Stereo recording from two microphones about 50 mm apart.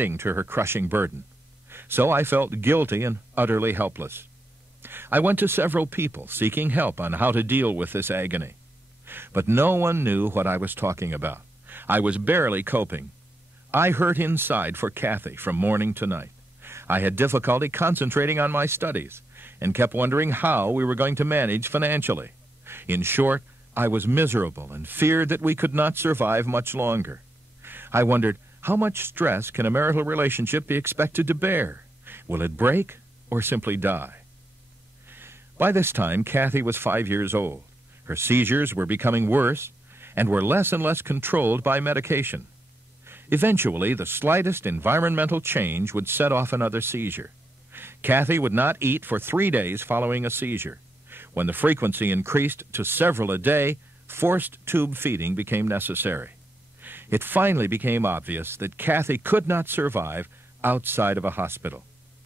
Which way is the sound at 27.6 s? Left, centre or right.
Right.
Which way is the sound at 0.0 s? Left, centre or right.
Right.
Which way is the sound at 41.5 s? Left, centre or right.
Right.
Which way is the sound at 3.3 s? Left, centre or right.
Right.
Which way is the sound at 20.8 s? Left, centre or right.
Right.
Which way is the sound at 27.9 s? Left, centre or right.
Right.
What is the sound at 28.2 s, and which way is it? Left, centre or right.
Speech, right.